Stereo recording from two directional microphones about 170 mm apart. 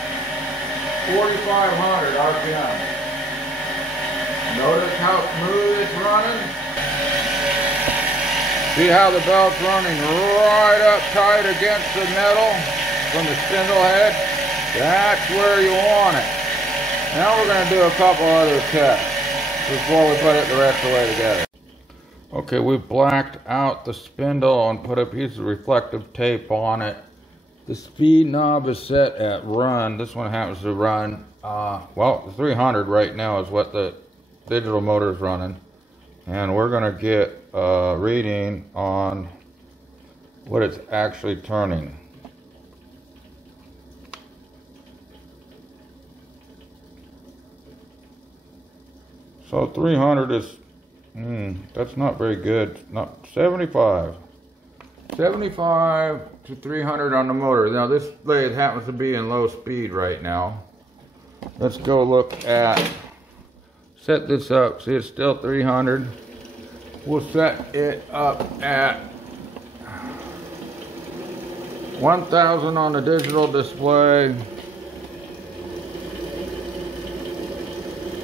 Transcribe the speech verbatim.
forty-five hundred R P M. Notice how smooth it's running. See how the belt's running right up tight against the metal from the spindle head? That's where you want it. Now we're going to do a couple other tests before we put it the rest of the way together. Okay, we've blacked out the spindle and put a piece of reflective tape on it. The speed knob is set at run. This one happens to run, uh, well, three hundred right now is what the digital motor is running. And we're going to get a reading on what it's actually turning. So three hundred is, mm, that's not very good. Not seventy-five. seventy-five to three hundred on the motor. Now this lathe happens to be in low speed right now. Let's go look at, set this up. See, it's still three hundred. We'll set it up at one thousand on the digital display.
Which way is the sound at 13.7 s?
Centre (ahead or behind).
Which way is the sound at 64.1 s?
Centre (ahead or behind).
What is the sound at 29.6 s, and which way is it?
Speech, 20° left (ahead or behind).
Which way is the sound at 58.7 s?
20° right (ahead or behind).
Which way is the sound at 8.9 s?
5° left (ahead or behind).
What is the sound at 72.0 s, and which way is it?
Speech, 20° right (ahead or behind).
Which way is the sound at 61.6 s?
25° right (ahead or behind).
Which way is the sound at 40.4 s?
5° right (ahead or behind).